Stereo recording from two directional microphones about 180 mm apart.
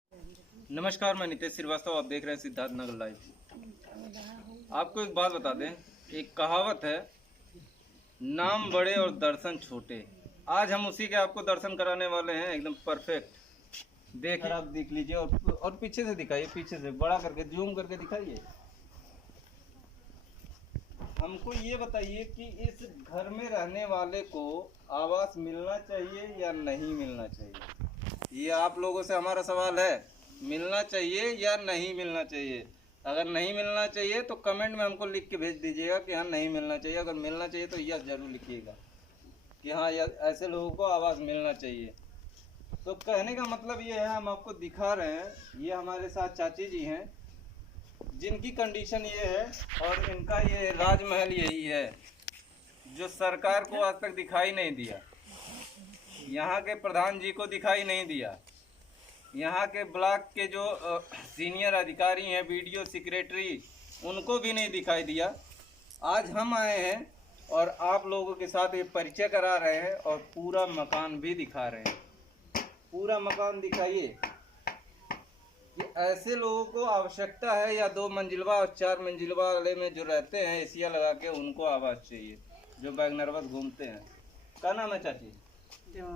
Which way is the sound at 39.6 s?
25° left (ahead or behind).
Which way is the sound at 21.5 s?
50° left (ahead or behind).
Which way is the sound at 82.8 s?
25° left (ahead or behind).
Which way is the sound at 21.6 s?
45° left (ahead or behind).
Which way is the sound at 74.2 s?
55° left (ahead or behind).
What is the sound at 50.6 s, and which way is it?
A man's voice, 10° left (ahead or behind).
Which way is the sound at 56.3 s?
Centre (ahead or behind).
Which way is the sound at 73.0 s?
20° right (ahead or behind).